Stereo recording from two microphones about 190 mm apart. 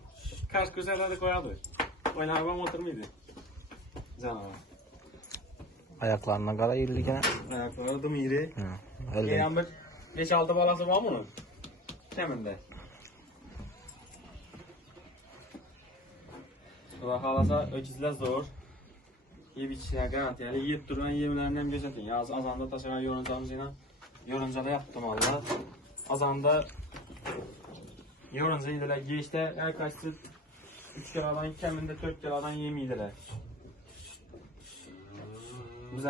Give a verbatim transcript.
Kanske skulle säga att det går aldrig. Oynarban otur muydu? Canavar. Ayaklarına kara irilikine. Ayakları da iri. Yani bir beş altı balası var mı onun? Teminde. Sonra halasa öküzler zor. Yiyip içine garanti. Yani yiyip duran yemlerinden geçetin. Ya az azanda taşıyan yoruncağımızla yorunca da yaptım valla. Azanda yorunca iyiler. Geçte her kaçtı üç kere alan, keminde dört kere alan yemiydiler. Güzel.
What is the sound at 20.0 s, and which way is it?
Speech, centre (ahead or behind).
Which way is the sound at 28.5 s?
50° left (ahead or behind).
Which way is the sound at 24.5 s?
50° left (ahead or behind).